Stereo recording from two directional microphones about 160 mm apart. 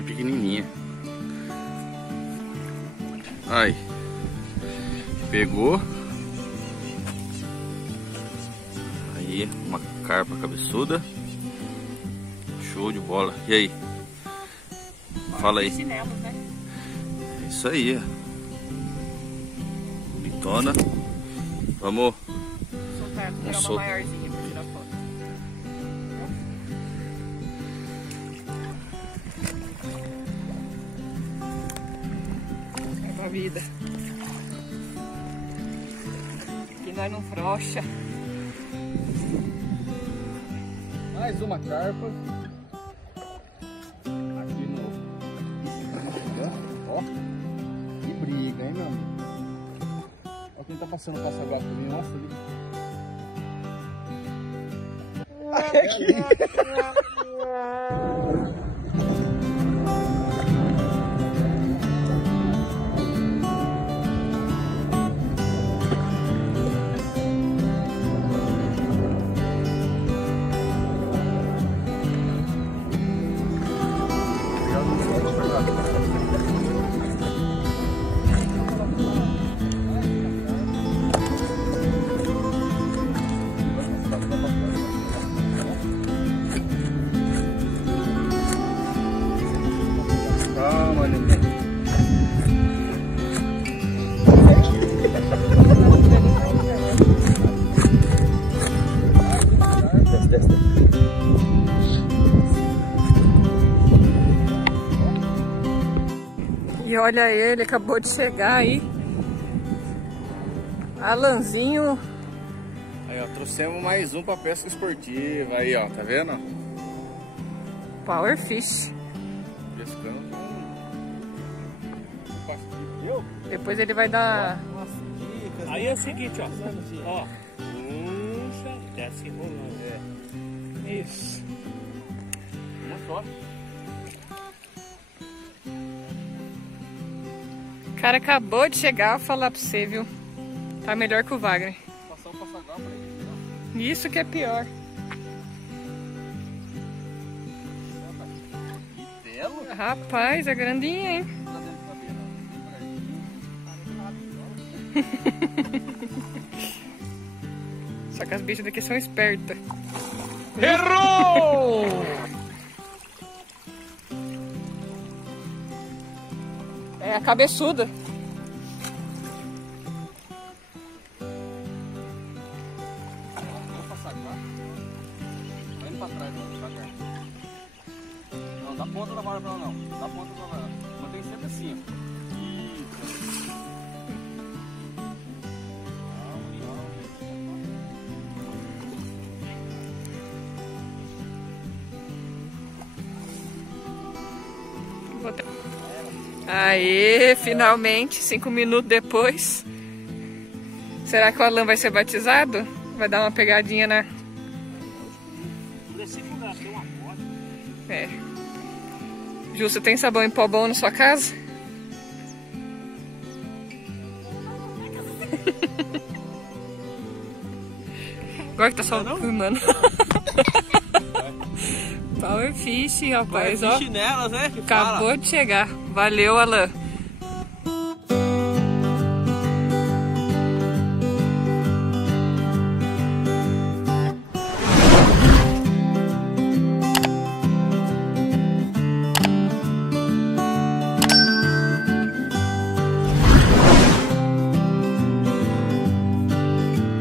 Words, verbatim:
Pequenininha. Aí. Pegou. Aí, uma carpa cabeçuda. Show de bola. E aí? Fala aí. Chinelos, né? É isso aí. Bitona. Vamos soltar, vamos soltar uma maiorzinha pra tirar foto. É pra vida. Que nós não frouxa. Mais uma carpa. Aqui no... Ó. Que briga, hein, meu amigo? Olha quem tá passando o caça-gato ali. Nossa, ali. E olha ele, acabou de chegar aí. Alanzinho. Aí ó, trouxemos mais um pra pesca esportiva. Aí ó, tá vendo? Power Fish. Pescando. Depois ele vai dar... Aí é o seguinte, ó. Ó. Puxa, desce rolando. É. Isso. Uma só. O cara acabou de chegar, vou falar pra você, viu? Tá melhor que o Wagner. Passar o passagal pra ele. Isso que é pior. Que belo. Rapaz, é grandinha, hein? Só que as bichas daqui são espertas. Errou! É a cabeçuda. Vou passar lá. Vai indo pra trás, não. Não, dá ponta da vara pra ela não. Dá ponta da vara. Mantém sempre assim. Isso. Aê, finalmente, cinco minutos depois. Será que o Alan vai ser batizado? Vai dar uma pegadinha na... É. Ju, você tem sabão em pó bom na sua casa? Agora que tá só filmando. Power Fish, rapaz, Power ó. Fish nelas, né? Acabou fala. de chegar. Valeu, Alan.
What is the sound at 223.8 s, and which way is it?
Speech, centre (ahead or behind).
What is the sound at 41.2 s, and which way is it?
Speech, 5° right (ahead or behind).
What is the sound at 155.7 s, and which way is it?
Music, 10° right (ahead or behind).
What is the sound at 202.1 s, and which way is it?
Speech, centre (ahead or behind).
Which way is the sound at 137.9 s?
10° right (ahead or behind).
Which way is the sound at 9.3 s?
5° right (ahead or behind).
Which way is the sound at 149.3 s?
10° right (ahead or behind).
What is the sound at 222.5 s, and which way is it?
Speech, 45° right (ahead or behind).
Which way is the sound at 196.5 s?
5° right (ahead or behind).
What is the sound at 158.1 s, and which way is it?
Speech, 10° right (ahead or behind).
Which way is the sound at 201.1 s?
20° right (ahead or behind).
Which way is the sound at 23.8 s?
Centre (ahead or behind).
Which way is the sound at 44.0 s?
Centre (ahead or behind).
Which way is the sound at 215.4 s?
5° left (ahead or behind).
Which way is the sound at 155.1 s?
10° right (ahead or behind).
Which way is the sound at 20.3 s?
5° right (ahead or behind).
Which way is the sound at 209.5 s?
10° right (ahead or behind).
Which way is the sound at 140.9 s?
5° right (ahead or behind).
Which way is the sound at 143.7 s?
15° right (ahead or behind).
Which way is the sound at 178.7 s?
15° right (ahead or behind).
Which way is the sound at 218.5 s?
5° right (ahead or behind).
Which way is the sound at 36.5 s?
Centre (ahead or behind).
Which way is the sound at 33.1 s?
50° right (ahead or behind).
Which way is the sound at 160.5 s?
Centre (ahead or behind).